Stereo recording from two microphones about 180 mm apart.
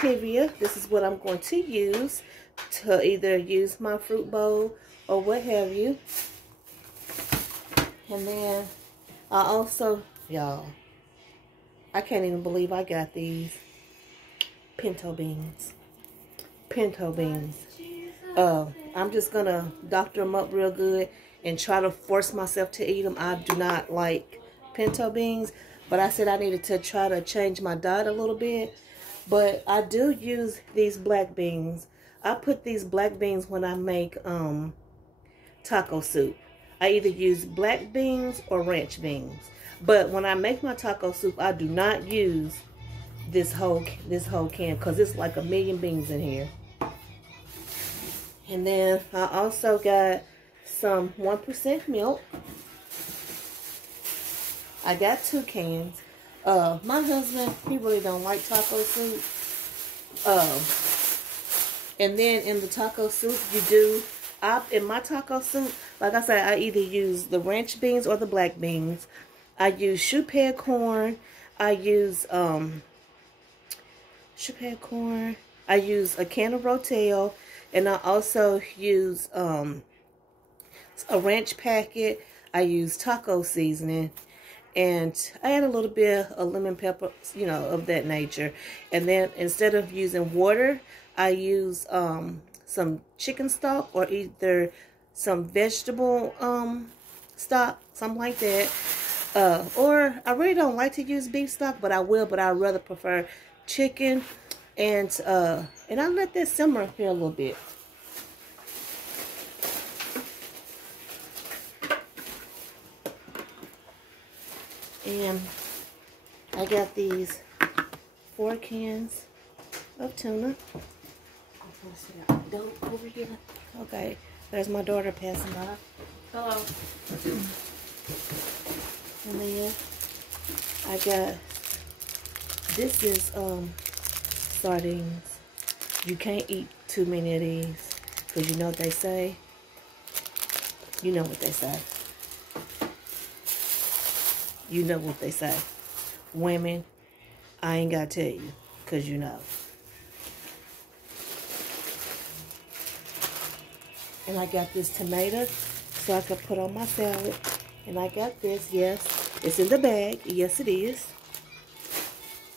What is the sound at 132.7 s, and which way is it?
Speech, 5° right (ahead or behind).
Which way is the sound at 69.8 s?
5° right (ahead or behind).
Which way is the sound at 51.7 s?
10° right (ahead or behind).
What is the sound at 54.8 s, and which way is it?
Speech, 20° right (ahead or behind).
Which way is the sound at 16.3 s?
5° right (ahead or behind).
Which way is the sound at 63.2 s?
15° right (ahead or behind).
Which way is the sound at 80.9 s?
5° right (ahead or behind).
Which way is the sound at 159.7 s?
Centre (ahead or behind).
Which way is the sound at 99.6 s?
15° right (ahead or behind).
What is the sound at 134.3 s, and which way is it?
Crumpling, 5° left (ahead or behind).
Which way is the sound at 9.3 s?
20° right (ahead or behind).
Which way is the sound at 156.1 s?
Centre (ahead or behind).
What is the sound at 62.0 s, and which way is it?
Speech, 35° right (ahead or behind).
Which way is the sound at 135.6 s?
5° left (ahead or behind).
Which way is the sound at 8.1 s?
30° right (ahead or behind).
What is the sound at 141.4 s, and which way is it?
Speech, 15° right (ahead or behind).